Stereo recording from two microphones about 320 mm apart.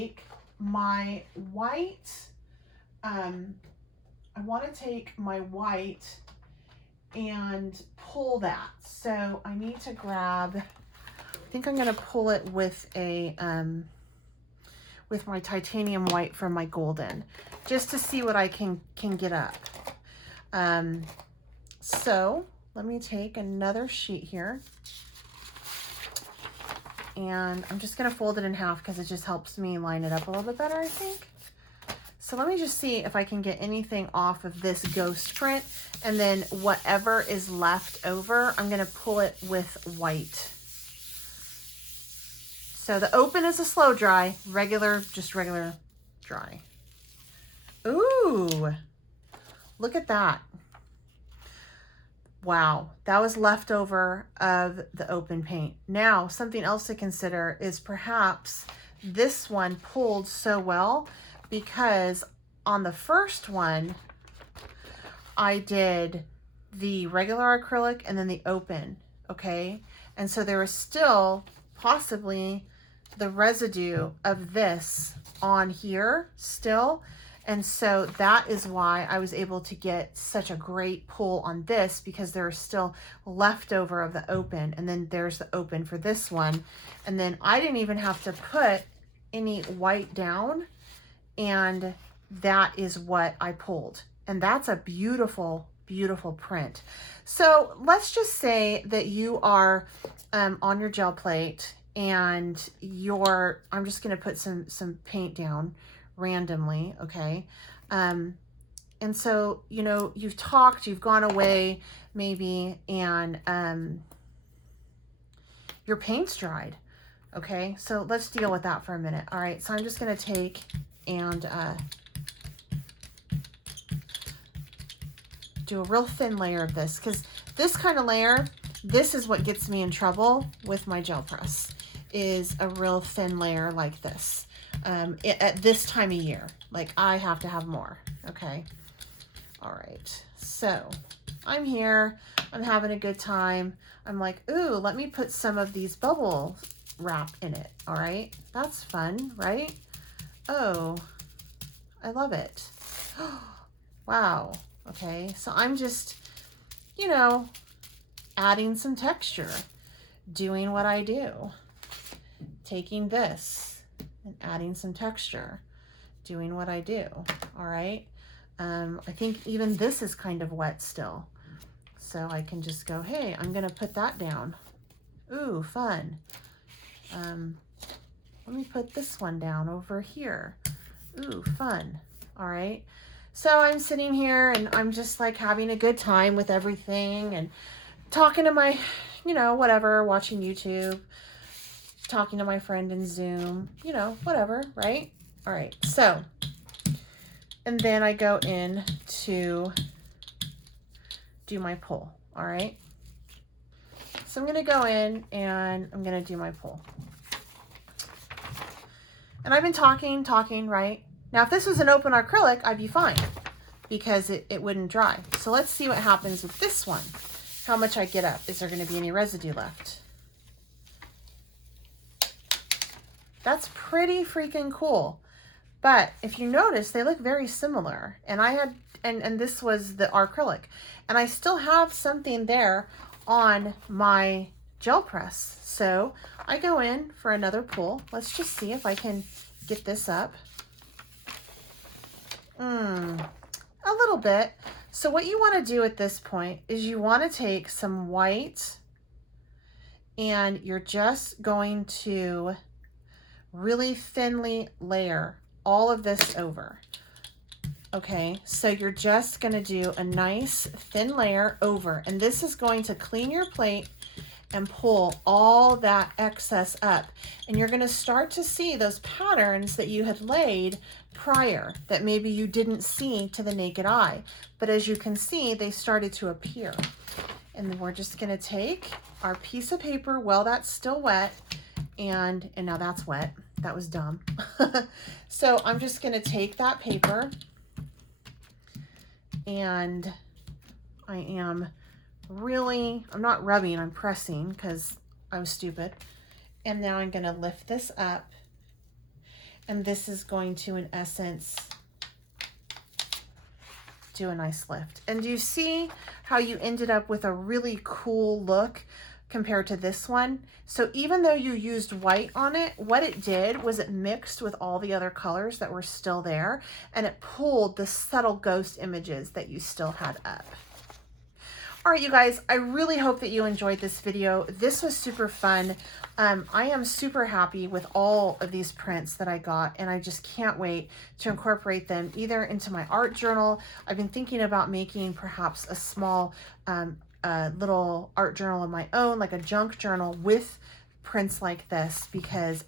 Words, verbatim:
take my white, um, I want to take my white and pull that. So I need to grab, I think I'm going to pull it with a, um, with my titanium white from my golden, just to see what I can, can get up. Um, so let me take another sheet here, and I'm just going to fold it in half because it just helps me line it up a little bit better, I think. So let me just see if I can get anything off of this ghost print, and then whatever is left over, I'm going to pull it with white. So the open is a slow dry, regular, just regular dry. Ooh, look at that. Wow, that was leftover of the open paint. Now, something else to consider is perhaps this one pulled so well because on the first one, I did the regular acrylic and then the open, okay? And so there was still possibly the residue of this on here still. And so that is why I was able to get such a great pull on this, because there is still leftover of the open, and then there's the open for this one. And then I didn't even have to put any white down, and that is what I pulled. And that's a beautiful, beautiful print. So let's just say that you are um, on your gel plate and you're, I'm just going to put some, some paint down randomly. Okay. Um, and so, you know, you've talked, you've gone away maybe, and, um, your paint's dried. Okay. So let's deal with that for a minute. All right. So I'm just going to take and, uh, do a real thin layer of this, because this kind of layer, this is what gets me in trouble with my gel press, is a real thin layer like this. Um, it, at this time of year, like I have to have more. Okay. All right. So I'm here, I'm having a good time. I'm like, ooh, let me put some of these bubble wrap in it. All right. That's fun, right? Oh, I love it. Wow. Okay. So I'm just, you know, adding some texture, doing what I do, taking this and adding some texture, doing what I do. All right. Um, I think even this is kind of wet still. So I can just go, hey, I'm going to put that down. Ooh, fun. Um, let me put this one down over here. Ooh, fun. All right. So I'm sitting here and I'm just like having a good time with everything and talking to my, you know, whatever, watching YouTube, talking to my friend in Zoom, you know, whatever, right? All right. So, and then I go in to do my pull. All right. So I'm going to go in and I'm going to do my pull. And I've been talking, talking, right? Now, if this was an open acrylic, I'd be fine because it, it wouldn't dry. So let's see what happens with this one. How much I get up. Is there going to be any residue left? That's pretty freaking cool. But if you notice, they look very similar. And I had, and, and this was the acrylic. And I still have something there on my gel press. So I go in for another pull. Let's just see if I can get this up. Mm, a little bit. So what you want to do at this point is you want to take some white and you're just going to really thinly layer all of this over. Okay, so you're just going to do a nice thin layer over, and this is going to clean your plate and pull all that excess up. And you're going to start to see those patterns that you had laid prior that maybe you didn't see to the naked eye. But as you can see, they started to appear. And then we're just going to take our piece of paper while that's still wet. And, and now that's wet. That was dumb. So I'm just going to take that paper and I am really, I'm not rubbing, I'm pressing because I was stupid. And now I'm going to lift this up. And this is going to, in essence, do a nice lift. And do you see how you ended up with a really cool look compared to this one? So even though you used white on it, what it did was it mixed with all the other colors that were still there, and it pulled the subtle ghost images that you still had up. All right, you guys, I really hope that you enjoyed this video. This was super fun. Um, I am super happy with all of these prints that I got, and I just can't wait to incorporate them either into my art journal. I've been thinking about making perhaps a small um, uh, little art journal of my own, like a junk journal with prints like this, because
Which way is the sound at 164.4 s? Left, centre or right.
Centre.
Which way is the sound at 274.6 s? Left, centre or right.
Centre.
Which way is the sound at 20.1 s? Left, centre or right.
Centre.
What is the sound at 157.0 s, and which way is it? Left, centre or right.
A woman's voice, centre.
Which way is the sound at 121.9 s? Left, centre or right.
Centre.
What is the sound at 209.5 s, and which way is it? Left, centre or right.
A woman's voice, centre.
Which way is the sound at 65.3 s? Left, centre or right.
Centre.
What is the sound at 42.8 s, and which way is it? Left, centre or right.
Speech, centre.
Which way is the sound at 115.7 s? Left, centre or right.
Centre.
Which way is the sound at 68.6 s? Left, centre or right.
Centre.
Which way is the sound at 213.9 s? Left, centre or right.
Centre.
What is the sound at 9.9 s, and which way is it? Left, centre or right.
Speech, centre.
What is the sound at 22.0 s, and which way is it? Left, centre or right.
Speech, centre.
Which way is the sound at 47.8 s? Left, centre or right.
Centre.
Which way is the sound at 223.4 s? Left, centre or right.
Centre.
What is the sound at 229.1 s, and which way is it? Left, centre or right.
Speech, centre.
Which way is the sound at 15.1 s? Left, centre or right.
Centre.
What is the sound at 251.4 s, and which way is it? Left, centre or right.
Speech, centre.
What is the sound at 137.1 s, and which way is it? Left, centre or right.
A woman's voice, centre.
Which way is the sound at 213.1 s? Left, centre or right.
Centre.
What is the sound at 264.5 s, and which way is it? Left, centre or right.
Speech, centre.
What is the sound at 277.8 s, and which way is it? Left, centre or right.
Speech, centre.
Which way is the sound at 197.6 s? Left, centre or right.
Centre.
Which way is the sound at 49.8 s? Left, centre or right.
Centre.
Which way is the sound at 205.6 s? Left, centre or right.
Centre.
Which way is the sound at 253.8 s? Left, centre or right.
Centre.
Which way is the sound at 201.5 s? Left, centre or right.
Centre.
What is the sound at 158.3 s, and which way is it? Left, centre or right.
A woman's voice, centre.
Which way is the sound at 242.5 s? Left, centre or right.
Centre.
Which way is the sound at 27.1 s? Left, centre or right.
Centre.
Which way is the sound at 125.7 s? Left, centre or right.
Centre.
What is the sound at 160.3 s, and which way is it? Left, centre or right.
Speech, centre.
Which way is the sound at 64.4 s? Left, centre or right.
Centre.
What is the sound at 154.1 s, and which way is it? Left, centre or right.
A woman's voice, centre.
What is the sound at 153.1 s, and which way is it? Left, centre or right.
Gasp, centre.